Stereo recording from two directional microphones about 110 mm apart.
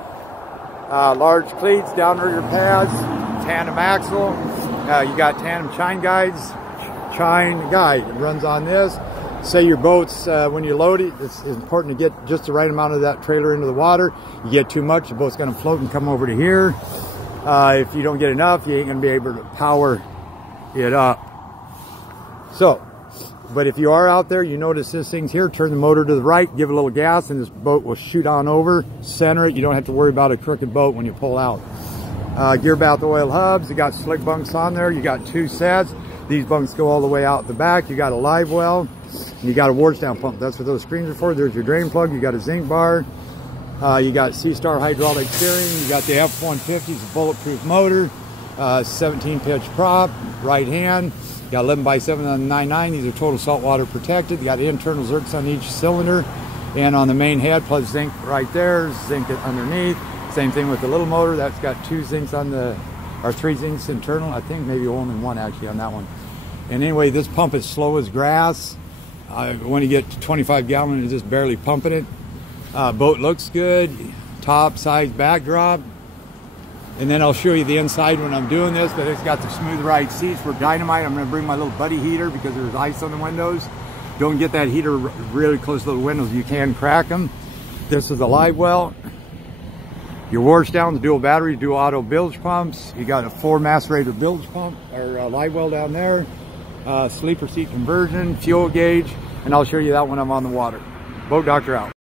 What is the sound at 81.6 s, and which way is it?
Speech, 35° right (ahead or behind).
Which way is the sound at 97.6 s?
90° right.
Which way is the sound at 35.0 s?
10° left (ahead or behind).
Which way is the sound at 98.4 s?
Centre (ahead or behind).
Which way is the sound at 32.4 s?
35° left (ahead or behind).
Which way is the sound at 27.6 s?
45° left (ahead or behind).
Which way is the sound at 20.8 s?
15° left (ahead or behind).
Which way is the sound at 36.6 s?
30° left (ahead or behind).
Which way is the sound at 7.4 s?
30° left (ahead or behind).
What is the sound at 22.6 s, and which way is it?
Speech, 40° left (ahead or behind).